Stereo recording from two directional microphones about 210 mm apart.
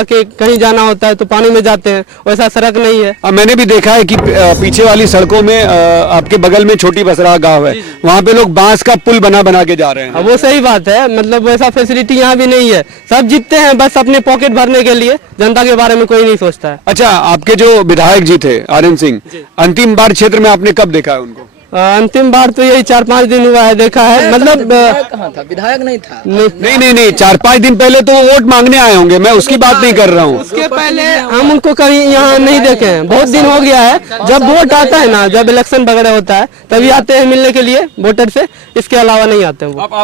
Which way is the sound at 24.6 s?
30° right (ahead or behind).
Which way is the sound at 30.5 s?
5° right (ahead or behind).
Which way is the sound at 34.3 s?
25° right (ahead or behind).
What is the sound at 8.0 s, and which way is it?
Speech, 20° right (ahead or behind).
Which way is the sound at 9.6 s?
10° right (ahead or behind).